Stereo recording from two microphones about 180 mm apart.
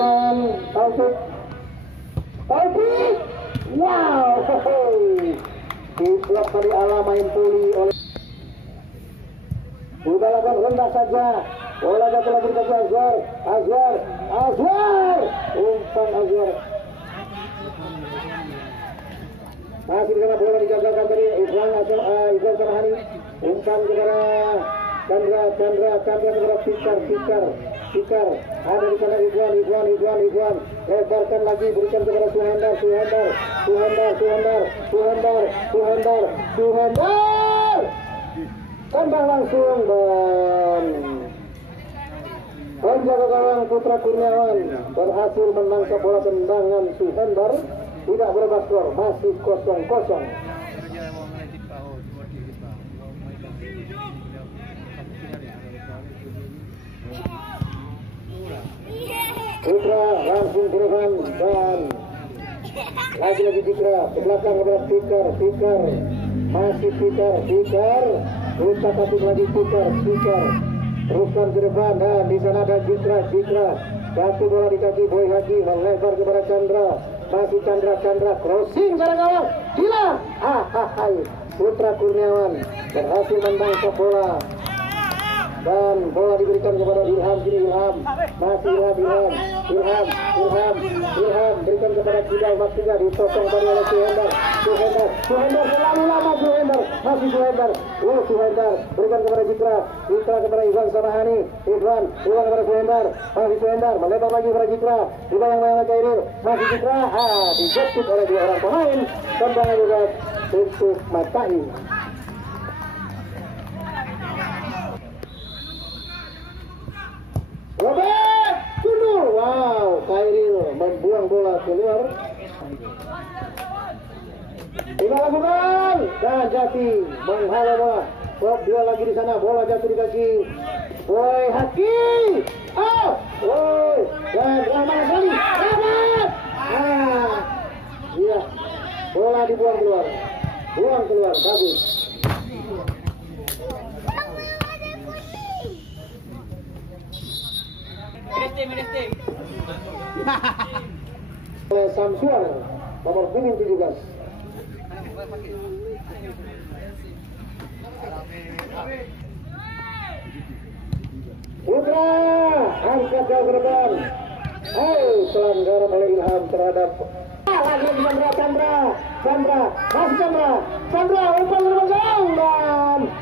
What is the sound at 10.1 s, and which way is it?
A man's voice, 25° right (ahead or behind).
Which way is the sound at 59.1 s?
40° right (ahead or behind).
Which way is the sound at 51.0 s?
20° right (ahead or behind).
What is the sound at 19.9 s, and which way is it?
A man's voice, 50° right (ahead or behind).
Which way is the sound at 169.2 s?
45° right (ahead or behind).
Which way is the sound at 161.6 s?
50° right (ahead or behind).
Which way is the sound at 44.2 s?
20° right (ahead or behind).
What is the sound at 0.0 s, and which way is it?
Music, 25° right (ahead or behind).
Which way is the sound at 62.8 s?
30° right (ahead or behind).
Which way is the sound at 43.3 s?
30° right (ahead or behind).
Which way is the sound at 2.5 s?
30° right (ahead or behind).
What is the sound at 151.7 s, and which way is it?
Speech, 45° right (ahead or behind).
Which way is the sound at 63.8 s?
45° right (ahead or behind).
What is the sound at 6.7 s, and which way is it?
Speech, 30° right (ahead or behind).